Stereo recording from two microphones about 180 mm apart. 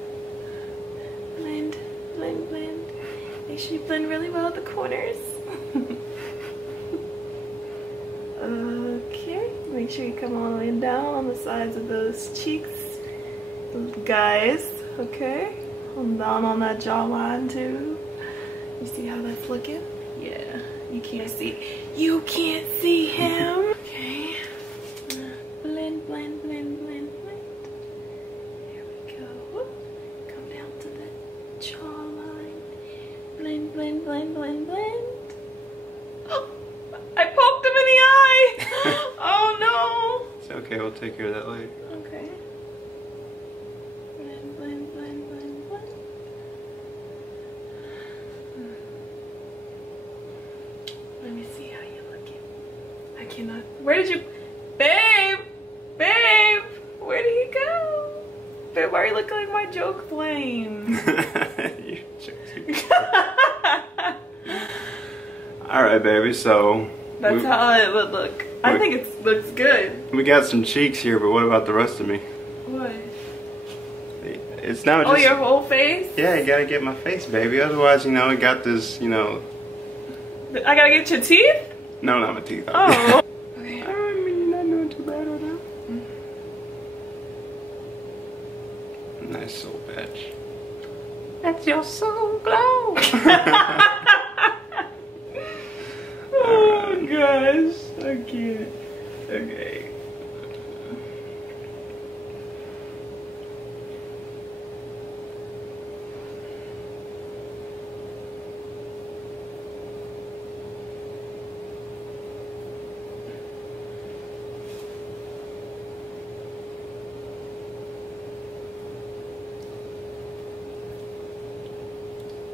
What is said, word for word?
Blend, blend, blend. Make sure you blend really well at the corners. Okay, make sure you come all the way down on the sides of those cheeks, guys. Okay, and down on that jawline too. You see how that's looking? Yeah, you can't see. You can't see him. Okay, uh, blend, blend, blend, blend, blend. Here we go. Whoop. Come down to the jawline. Blend, blend, blend, blend, blend. Oh, I poked him in the eye. Oh no. It's okay. We'll take care of that later. Okay. Blend, blend, blend, blend, blend. Let me see how you're looking. I cannot. Where did you, babe? Babe, where did he go? Babe, why are you looking like my joke flame? You joke. All right, baby. So that's we, how it would look. I think it looks good. We got some cheeks here, but what about the rest of me? What? It's now just. Oh, your whole face? Yeah, you gotta get my face, baby. Otherwise, you know, I got this, you know. I gotta get your teeth? No, not my teeth. Oh. Okay. I mean, you're not doing too bad right now. Mm. Nice soul patch. That's your soul glow. Oh gosh, I can't. Okay.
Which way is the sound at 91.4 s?
5° left (ahead or behind).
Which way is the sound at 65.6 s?
5° left (ahead or behind).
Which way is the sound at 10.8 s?
15° left (ahead or behind).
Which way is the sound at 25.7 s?
10° left (ahead or behind).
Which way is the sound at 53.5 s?
5° left (ahead or behind).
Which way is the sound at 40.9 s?
5° left (ahead or behind).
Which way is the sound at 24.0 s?
10° left (ahead or behind).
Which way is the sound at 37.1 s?
5° left (ahead or behind).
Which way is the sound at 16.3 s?
15° left (ahead or behind).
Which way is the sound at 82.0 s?
5° left (ahead or behind).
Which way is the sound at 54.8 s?
5° left (ahead or behind).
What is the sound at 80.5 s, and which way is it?
A woman's voice, 5° left (ahead or behind).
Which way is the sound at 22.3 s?
15° left (ahead or behind).